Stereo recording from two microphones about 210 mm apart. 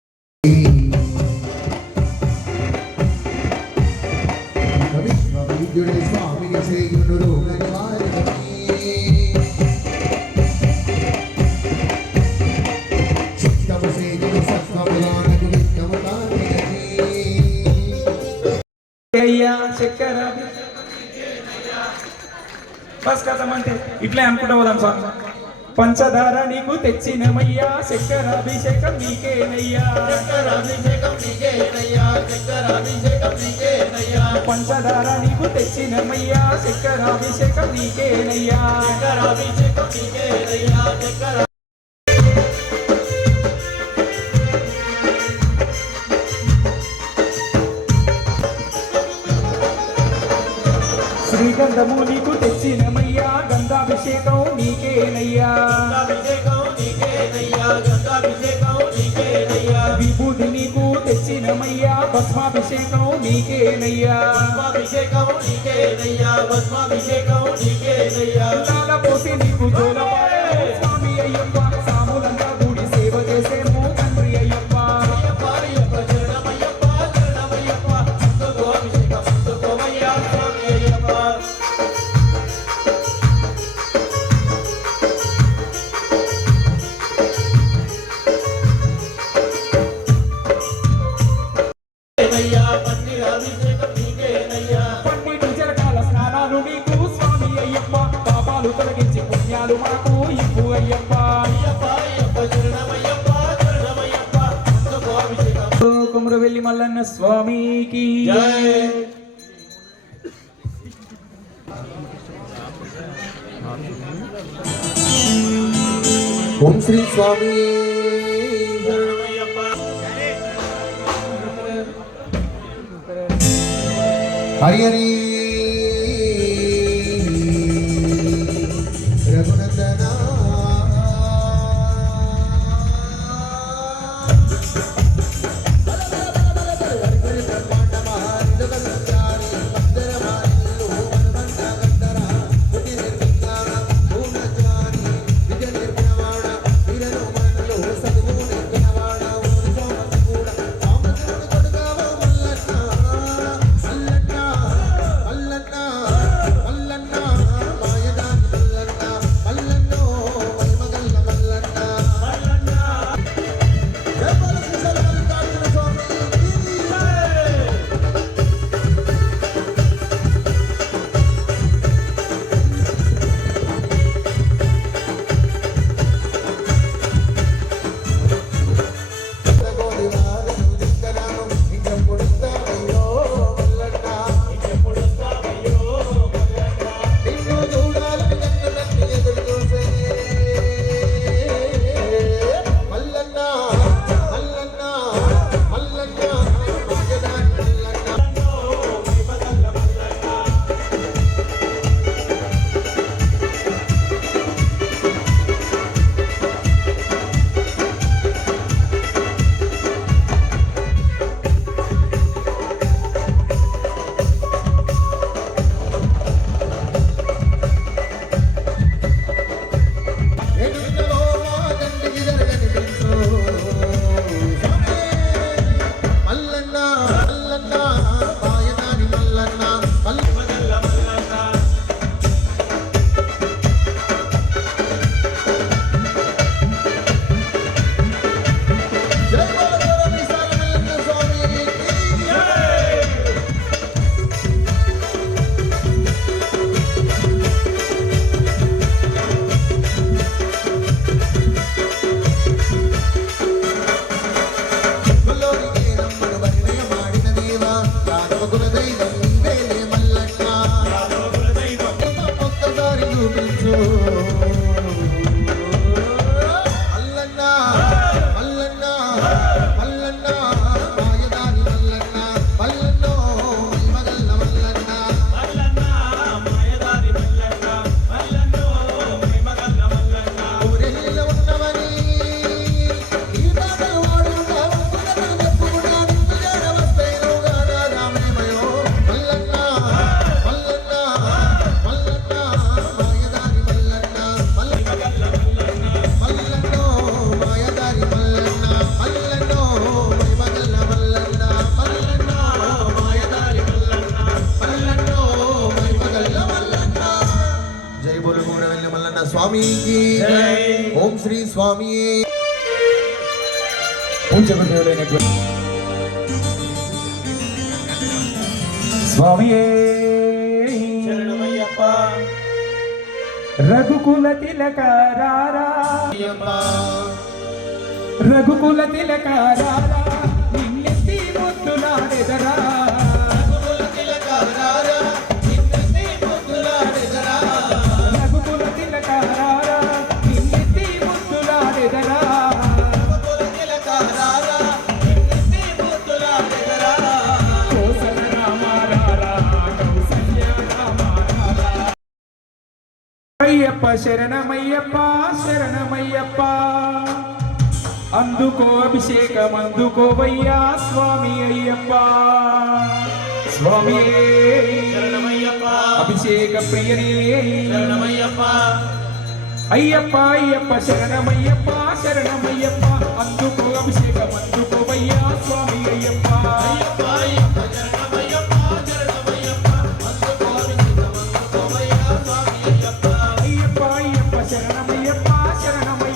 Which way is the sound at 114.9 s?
5° left (ahead or behind).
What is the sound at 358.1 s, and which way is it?
Music, 65° left (ahead or behind).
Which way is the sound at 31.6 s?
70° left (ahead or behind).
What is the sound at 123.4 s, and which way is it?
Music, centre (ahead or behind).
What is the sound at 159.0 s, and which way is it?
Music, 60° left (ahead or behind).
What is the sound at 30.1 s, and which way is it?
Music, 70° left (ahead or behind).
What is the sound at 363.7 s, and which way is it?
Music, 70° left (ahead or behind).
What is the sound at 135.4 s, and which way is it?
Music, 60° left (ahead or behind).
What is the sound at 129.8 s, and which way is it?
Music, 60° left (ahead or behind).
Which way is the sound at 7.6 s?
20° left (ahead or behind).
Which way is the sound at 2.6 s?
5° left (ahead or behind).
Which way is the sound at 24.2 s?
70° left (ahead or behind).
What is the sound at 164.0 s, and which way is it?
Music, 60° left (ahead or behind).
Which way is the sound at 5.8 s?
10° left (ahead or behind).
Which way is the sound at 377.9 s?
65° left (ahead or behind).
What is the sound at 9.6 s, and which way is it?
Music, 45° left (ahead or behind).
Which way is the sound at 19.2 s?
70° left (ahead or behind).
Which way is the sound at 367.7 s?
70° left (ahead or behind).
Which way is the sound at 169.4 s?
60° left (ahead or behind).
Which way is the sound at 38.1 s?
70° left (ahead or behind).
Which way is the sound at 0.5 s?
30° left (ahead or behind).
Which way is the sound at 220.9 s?
70° left (ahead or behind).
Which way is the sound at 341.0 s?
65° left (ahead or behind).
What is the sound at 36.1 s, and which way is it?
Music, 70° left (ahead or behind).